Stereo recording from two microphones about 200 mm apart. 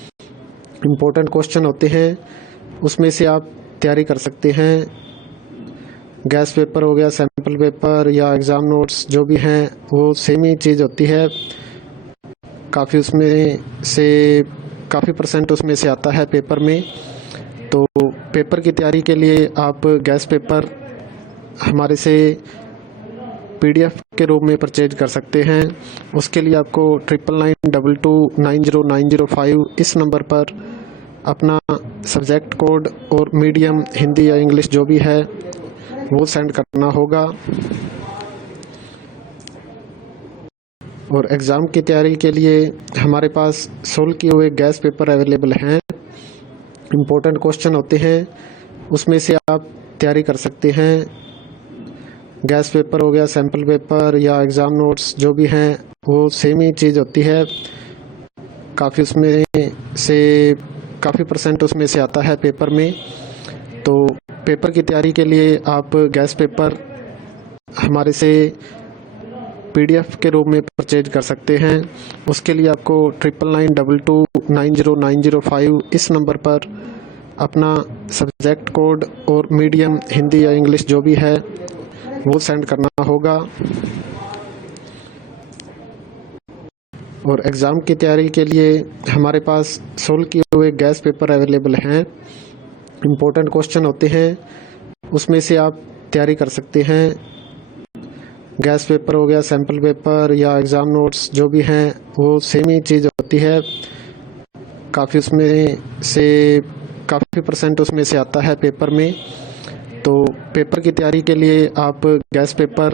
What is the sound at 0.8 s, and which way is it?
A man's voice, 45° right (ahead or behind).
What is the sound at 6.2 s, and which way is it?
A man's voice, 55° right (ahead or behind).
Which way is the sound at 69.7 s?
55° right (ahead or behind).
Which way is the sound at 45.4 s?
55° right (ahead or behind).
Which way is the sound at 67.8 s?
55° right (ahead or behind).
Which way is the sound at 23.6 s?
55° right (ahead or behind).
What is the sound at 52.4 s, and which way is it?
A man's voice, 50° right (ahead or behind).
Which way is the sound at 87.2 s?
50° right (ahead or behind).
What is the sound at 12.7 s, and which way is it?
A man's voice, 50° right (ahead or behind).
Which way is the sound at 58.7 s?
50° right (ahead or behind).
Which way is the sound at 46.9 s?
50° right (ahead or behind).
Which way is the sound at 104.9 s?
55° right (ahead or behind).